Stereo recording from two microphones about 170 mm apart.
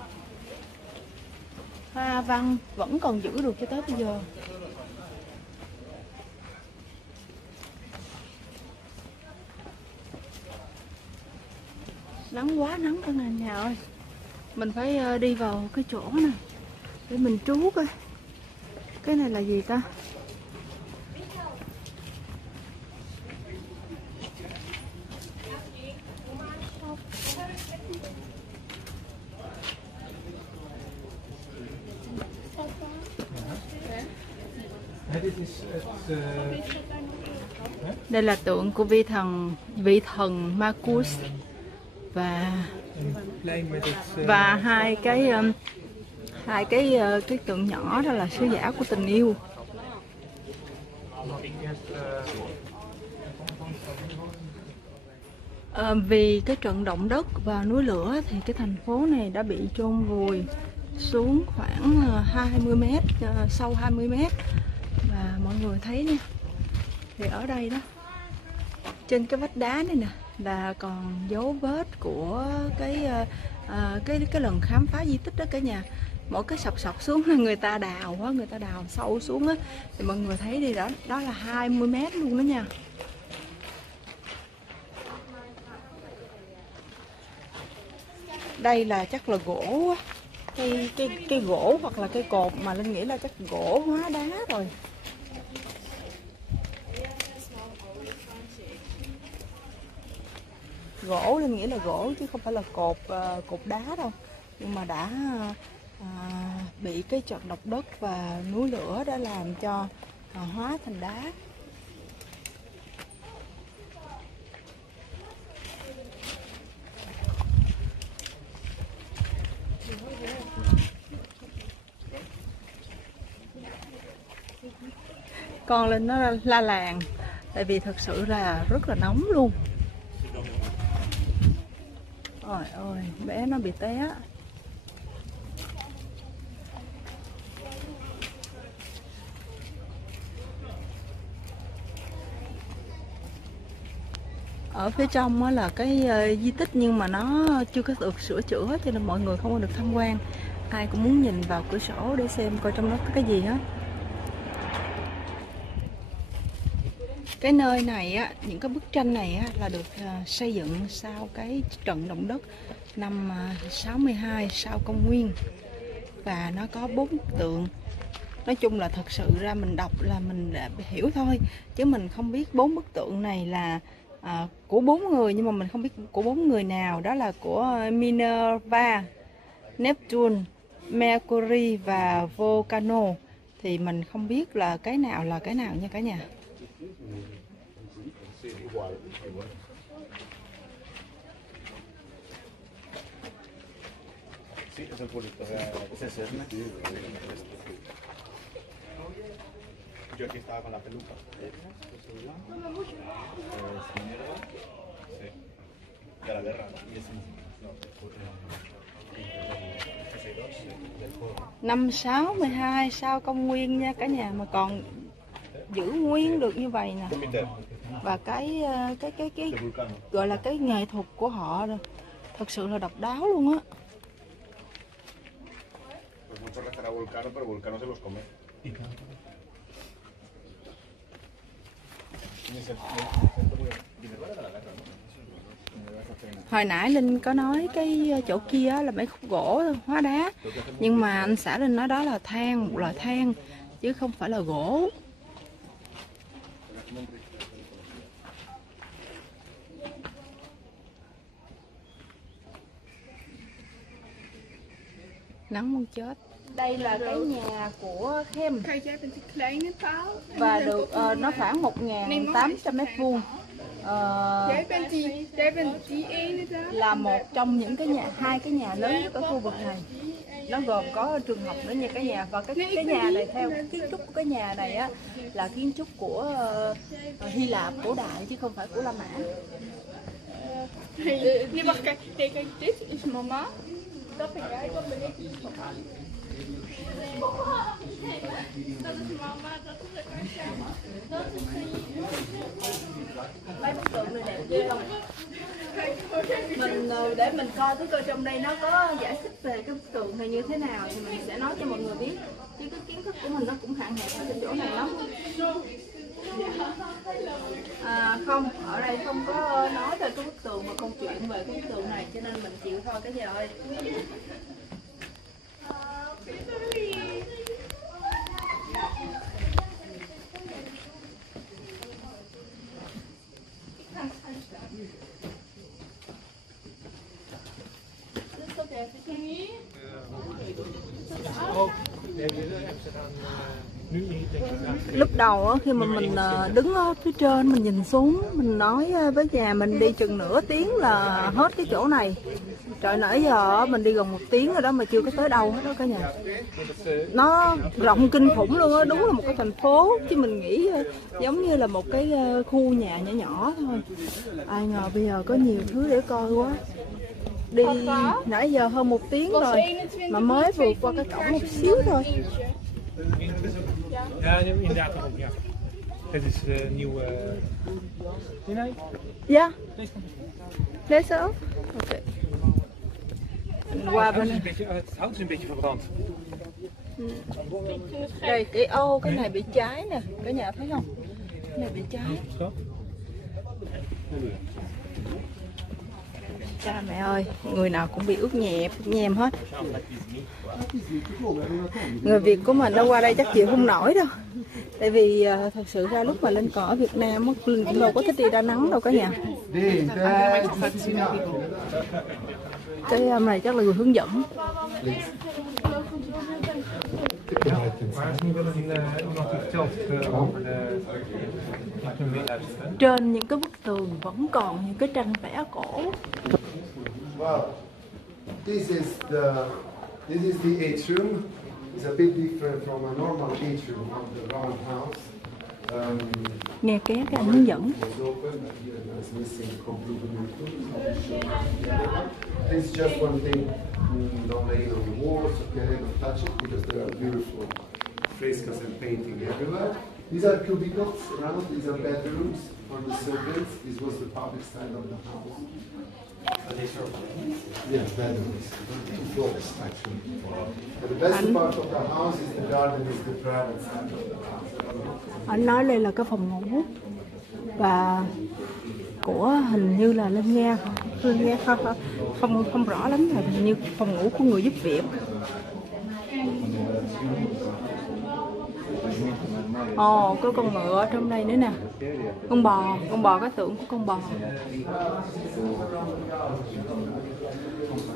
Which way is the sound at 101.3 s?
15° left (ahead or behind).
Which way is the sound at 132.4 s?
15° left (ahead or behind).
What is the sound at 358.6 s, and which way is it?
A woman's voice, 25° left (ahead or behind).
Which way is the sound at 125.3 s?
10° left (ahead or behind).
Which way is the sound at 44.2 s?
5° right (ahead or behind).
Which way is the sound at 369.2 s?
5° left (ahead or behind).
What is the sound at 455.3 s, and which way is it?
Speech, 10° left (ahead or behind).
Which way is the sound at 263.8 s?
25° right (ahead or behind).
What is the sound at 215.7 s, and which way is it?
Speech, 10° left (ahead or behind).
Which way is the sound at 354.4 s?
25° left (ahead or behind).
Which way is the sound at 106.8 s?
10° left (ahead or behind).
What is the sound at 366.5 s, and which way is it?
A woman's voice, 50° left (ahead or behind).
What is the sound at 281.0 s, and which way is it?
A woman's voice, 45° right (ahead or behind).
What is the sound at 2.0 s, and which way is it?
Speech, 10° left (ahead or behind).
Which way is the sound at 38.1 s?
Centre (ahead or behind).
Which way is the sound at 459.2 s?
10° left (ahead or behind).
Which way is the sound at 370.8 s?
5° left (ahead or behind).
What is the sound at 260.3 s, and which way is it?
Speech, 25° right (ahead or behind).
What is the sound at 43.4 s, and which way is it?
Speech, 60° left (ahead or behind).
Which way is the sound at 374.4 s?
65° right (ahead or behind).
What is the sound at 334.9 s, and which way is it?
Speech, 10° left (ahead or behind).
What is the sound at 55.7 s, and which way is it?
Speech, 5° right (ahead or behind).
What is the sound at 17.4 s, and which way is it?
Speech, 15° right (ahead or behind).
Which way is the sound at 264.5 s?
55° right (ahead or behind).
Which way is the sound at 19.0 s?
15° right (ahead or behind).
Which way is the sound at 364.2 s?
55° left (ahead or behind).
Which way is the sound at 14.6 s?
Centre (ahead or behind).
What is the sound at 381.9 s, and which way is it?
Speech, 5° left (ahead or behind).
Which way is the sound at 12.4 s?
5° left (ahead or behind).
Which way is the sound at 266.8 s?
25° right (ahead or behind).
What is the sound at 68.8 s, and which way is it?
Speech, 5° left (ahead or behind).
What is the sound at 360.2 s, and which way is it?
A woman's voice, 25° left (ahead or behind).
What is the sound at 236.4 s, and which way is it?
Speech, 5° right (ahead or behind).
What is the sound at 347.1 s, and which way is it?
Speech, 20° left (ahead or behind).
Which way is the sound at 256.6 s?
25° right (ahead or behind).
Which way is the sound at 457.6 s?
15° left (ahead or behind).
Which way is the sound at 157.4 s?
5° right (ahead or behind).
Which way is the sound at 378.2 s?
5° right (ahead or behind).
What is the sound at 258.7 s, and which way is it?
A woman's voice, 65° right (ahead or behind).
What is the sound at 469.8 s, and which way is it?
A woman's voice, 5° left (ahead or behind).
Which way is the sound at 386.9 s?
10° right (ahead or behind).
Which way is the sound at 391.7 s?
10° left (ahead or behind).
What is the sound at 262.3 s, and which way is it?
Speech, 20° right (ahead or behind).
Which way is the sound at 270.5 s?
15° right (ahead or behind).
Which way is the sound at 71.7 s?
Centre (ahead or behind).